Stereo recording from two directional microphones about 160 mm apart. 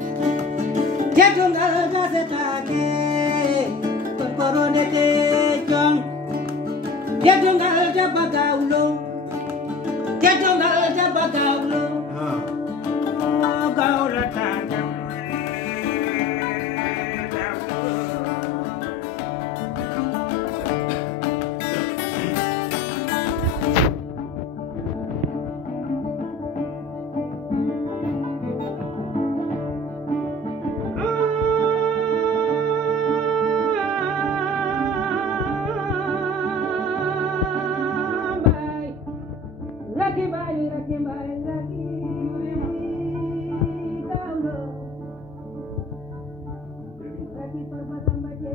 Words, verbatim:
Jadungal gazetake Koronete jong Jadungal jabagaulo Jadungal jabagaulo Gaula tanga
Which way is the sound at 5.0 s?
25° right (ahead or behind).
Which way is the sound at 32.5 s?
5° left (ahead or behind).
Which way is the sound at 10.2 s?
55° right (ahead or behind).